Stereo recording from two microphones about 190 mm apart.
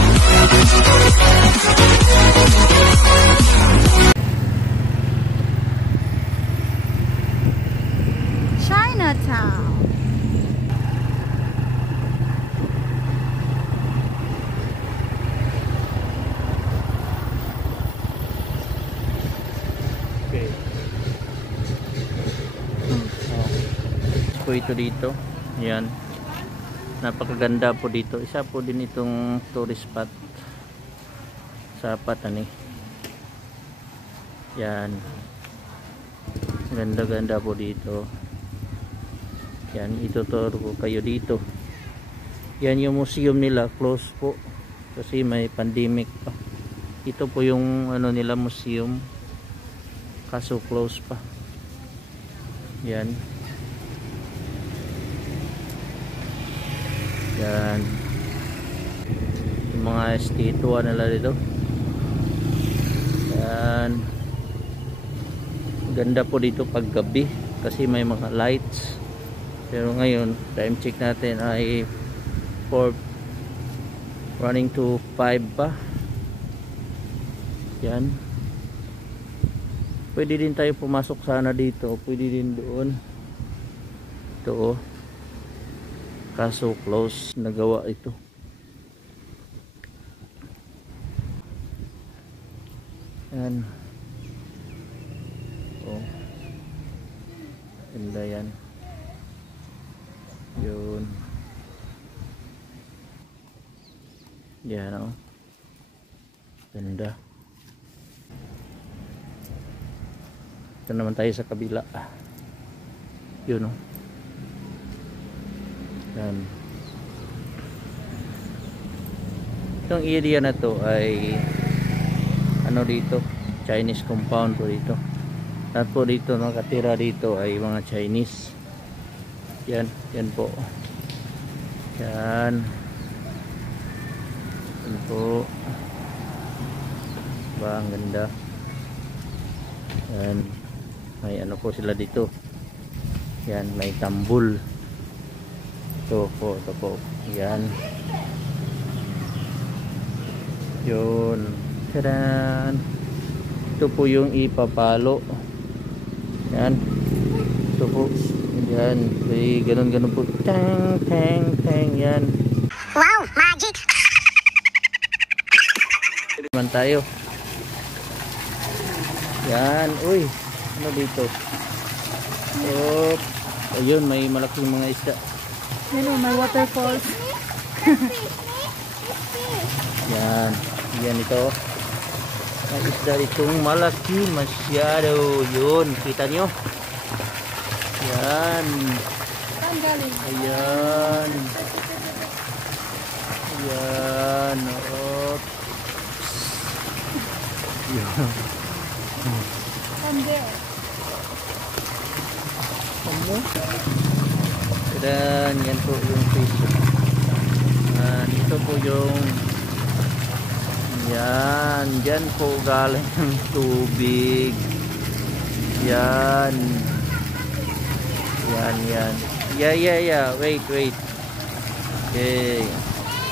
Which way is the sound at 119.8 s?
Centre (ahead or behind).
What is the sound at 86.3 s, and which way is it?
Speech, 5° left (ahead or behind).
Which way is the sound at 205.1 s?
5° left (ahead or behind).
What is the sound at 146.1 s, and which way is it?
Speech, 10° left (ahead or behind).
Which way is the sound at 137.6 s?
15° left (ahead or behind).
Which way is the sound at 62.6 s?
40° right (ahead or behind).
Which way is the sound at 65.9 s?
Centre (ahead or behind).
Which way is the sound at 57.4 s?
Centre (ahead or behind).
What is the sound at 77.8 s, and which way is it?
Speech, 5° left (ahead or behind).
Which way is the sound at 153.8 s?
10° left (ahead or behind).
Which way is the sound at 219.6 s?
Centre (ahead or behind).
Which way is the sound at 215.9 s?
5° left (ahead or behind).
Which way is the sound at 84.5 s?
5° left (ahead or behind).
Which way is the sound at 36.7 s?
Centre (ahead or behind).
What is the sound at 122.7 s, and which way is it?
Speech, 5° left (ahead or behind).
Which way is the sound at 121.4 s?
60° right (ahead or behind).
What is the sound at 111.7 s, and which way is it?
Speech, 5° left (ahead or behind).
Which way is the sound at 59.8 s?
Centre (ahead or behind).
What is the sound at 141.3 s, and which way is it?
Speech, centre (ahead or behind).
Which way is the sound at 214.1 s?
10° left (ahead or behind).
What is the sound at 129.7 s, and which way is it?
Speech, 5° left (ahead or behind).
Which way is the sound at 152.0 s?
10° left (ahead or behind).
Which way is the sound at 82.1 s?
25° left (ahead or behind).